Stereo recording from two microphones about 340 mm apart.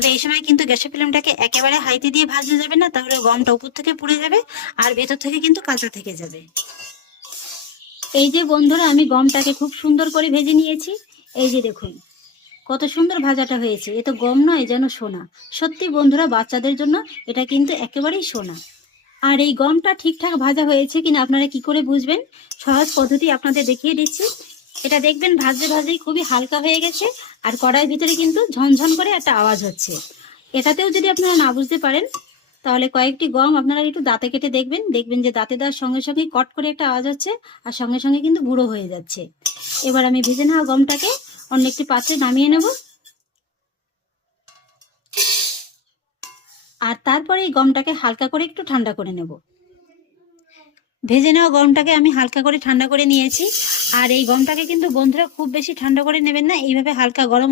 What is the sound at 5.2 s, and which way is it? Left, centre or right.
Speech, centre.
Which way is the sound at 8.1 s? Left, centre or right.
Centre.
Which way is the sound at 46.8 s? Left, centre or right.
Centre.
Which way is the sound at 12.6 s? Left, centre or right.
Centre.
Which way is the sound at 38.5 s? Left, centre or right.
Centre.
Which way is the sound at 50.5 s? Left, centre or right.
Centre.